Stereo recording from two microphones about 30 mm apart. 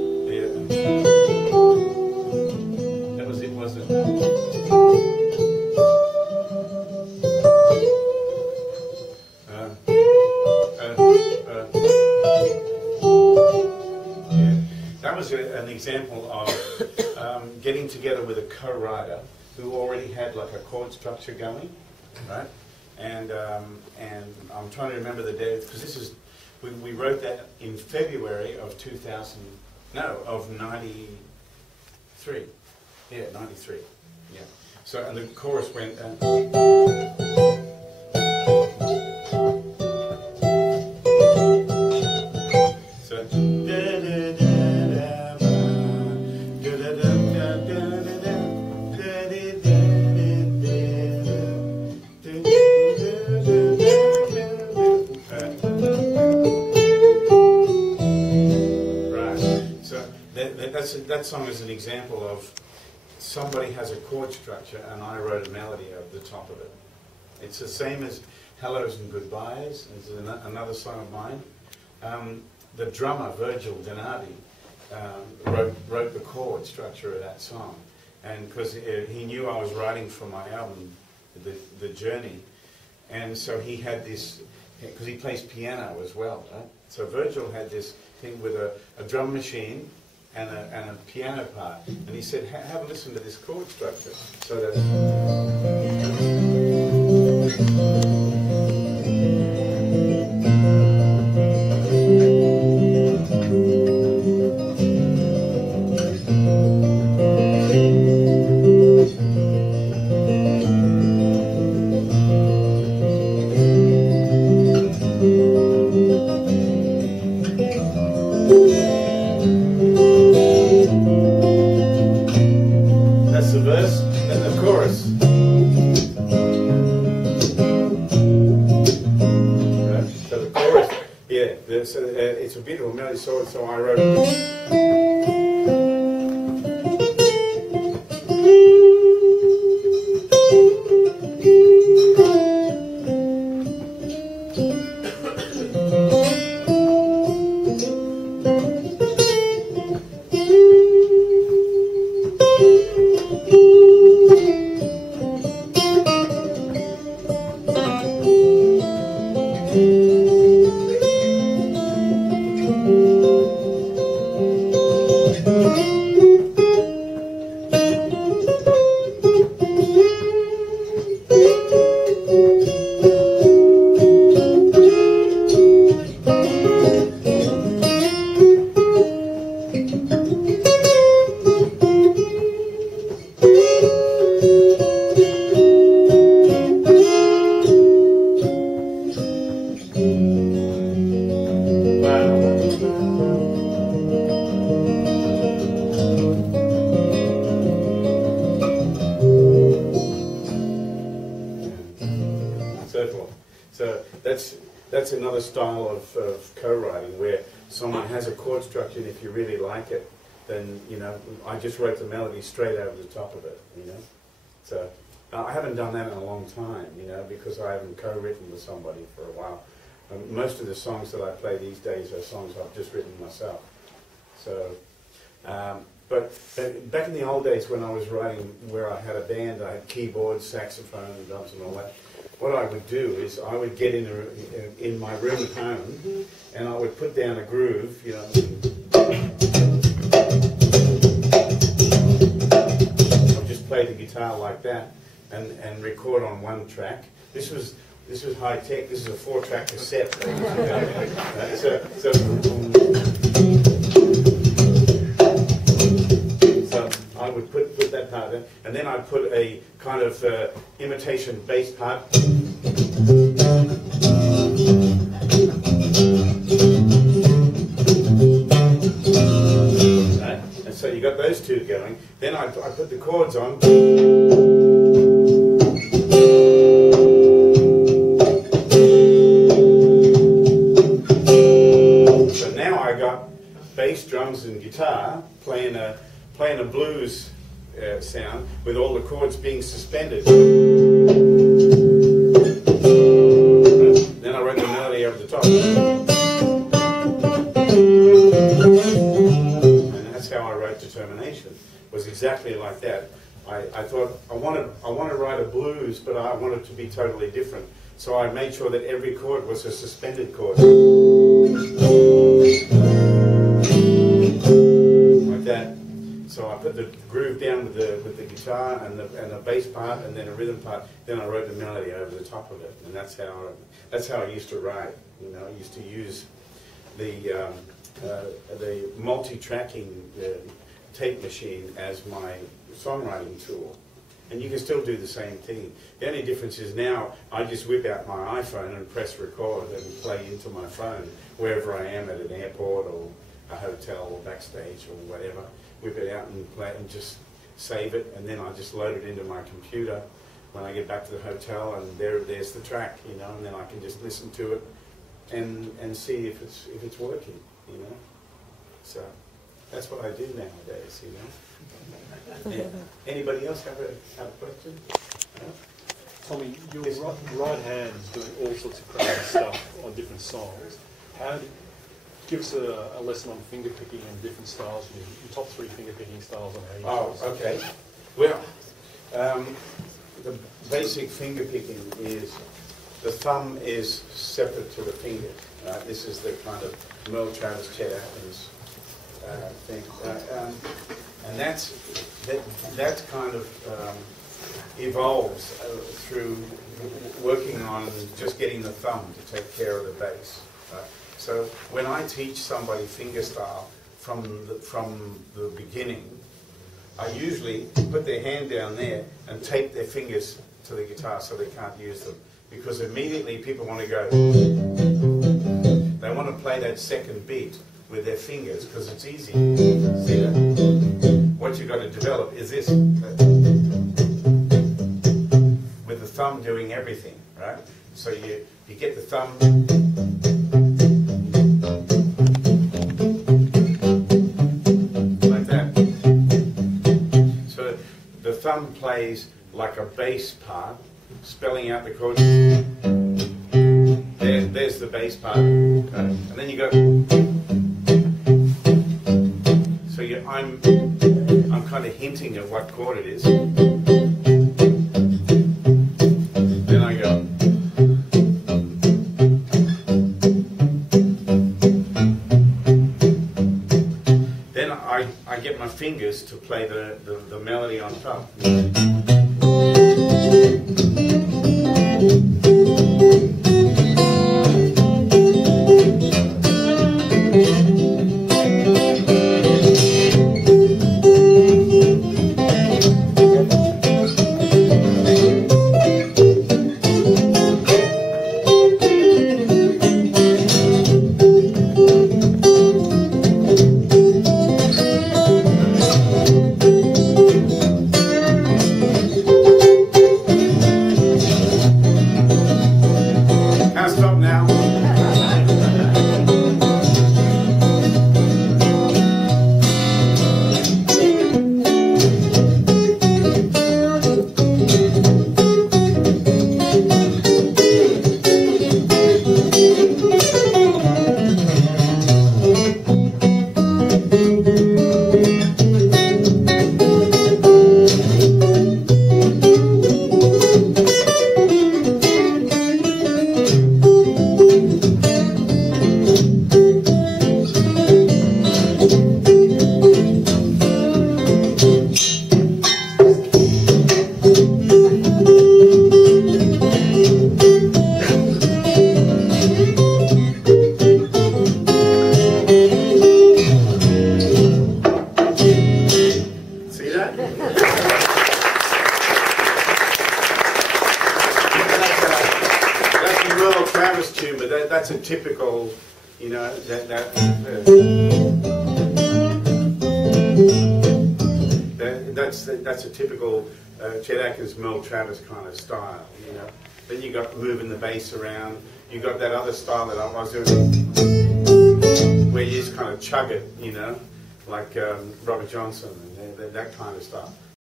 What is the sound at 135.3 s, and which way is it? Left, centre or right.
Music, centre.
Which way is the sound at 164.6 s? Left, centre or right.
Right.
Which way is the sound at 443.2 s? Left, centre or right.
Centre.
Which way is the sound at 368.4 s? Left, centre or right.
Centre.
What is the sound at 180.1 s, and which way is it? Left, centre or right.
Music, centre.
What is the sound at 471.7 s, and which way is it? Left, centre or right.
Music, centre.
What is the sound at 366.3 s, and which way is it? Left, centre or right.
Speech, centre.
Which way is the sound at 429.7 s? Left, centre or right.
Centre.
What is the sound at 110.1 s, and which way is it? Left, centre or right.
Music, centre.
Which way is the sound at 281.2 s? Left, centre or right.
Centre.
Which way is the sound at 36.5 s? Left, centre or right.
Centre.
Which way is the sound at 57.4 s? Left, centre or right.
Centre.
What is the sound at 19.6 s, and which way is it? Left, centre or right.
Speech, centre.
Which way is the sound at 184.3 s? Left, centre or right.
Centre.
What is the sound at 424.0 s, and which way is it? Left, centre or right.
Music, centre.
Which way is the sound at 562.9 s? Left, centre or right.
Centre.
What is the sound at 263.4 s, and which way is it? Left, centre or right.
Music, centre.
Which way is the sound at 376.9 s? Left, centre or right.
Centre.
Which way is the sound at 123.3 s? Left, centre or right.
Centre.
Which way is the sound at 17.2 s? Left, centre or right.
Centre.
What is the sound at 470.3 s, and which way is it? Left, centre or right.
Music, centre.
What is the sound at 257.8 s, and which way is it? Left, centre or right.
Speech, centre.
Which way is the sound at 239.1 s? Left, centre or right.
Centre.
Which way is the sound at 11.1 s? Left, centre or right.
Centre.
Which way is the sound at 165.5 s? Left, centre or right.
Centre.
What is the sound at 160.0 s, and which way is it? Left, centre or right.
Guitar, right.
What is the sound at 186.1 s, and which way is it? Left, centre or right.
Music, centre.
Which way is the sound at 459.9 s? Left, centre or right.
Centre.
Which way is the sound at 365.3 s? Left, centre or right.
Centre.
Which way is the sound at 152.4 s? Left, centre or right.
Centre.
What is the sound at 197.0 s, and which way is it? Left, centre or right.
Music, centre.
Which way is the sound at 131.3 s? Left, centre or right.
Centre.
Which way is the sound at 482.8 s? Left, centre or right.
Centre.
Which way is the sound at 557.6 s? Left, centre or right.
Centre.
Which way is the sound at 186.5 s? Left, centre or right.
Centre.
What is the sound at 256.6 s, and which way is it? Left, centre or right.
Drawer open or close, centre.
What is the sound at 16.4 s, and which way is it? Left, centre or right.
Cough, centre.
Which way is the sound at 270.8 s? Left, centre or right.
Centre.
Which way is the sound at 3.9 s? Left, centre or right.
Centre.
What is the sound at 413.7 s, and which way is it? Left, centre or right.
Speech, right.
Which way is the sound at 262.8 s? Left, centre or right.
Centre.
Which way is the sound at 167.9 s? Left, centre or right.
Centre.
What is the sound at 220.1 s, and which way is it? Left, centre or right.
A man's voice, centre.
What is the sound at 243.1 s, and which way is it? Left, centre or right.
Music, centre.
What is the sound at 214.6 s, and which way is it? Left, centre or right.
A man's voice, centre.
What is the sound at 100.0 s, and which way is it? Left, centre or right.
Music, centre.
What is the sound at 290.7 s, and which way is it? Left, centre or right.
Music, centre.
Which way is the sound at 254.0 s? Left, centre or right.
Centre.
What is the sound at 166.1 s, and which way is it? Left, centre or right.
Music, centre.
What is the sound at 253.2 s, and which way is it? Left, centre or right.
Music, right.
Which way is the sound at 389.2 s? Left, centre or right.
Centre.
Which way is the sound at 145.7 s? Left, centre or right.
Centre.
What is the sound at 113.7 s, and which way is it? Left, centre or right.
Music, centre.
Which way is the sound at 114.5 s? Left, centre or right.
Centre.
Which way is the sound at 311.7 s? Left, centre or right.
Centre.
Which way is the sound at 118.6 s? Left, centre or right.
Centre.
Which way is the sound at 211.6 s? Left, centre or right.
Centre.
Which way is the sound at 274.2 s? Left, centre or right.
Centre.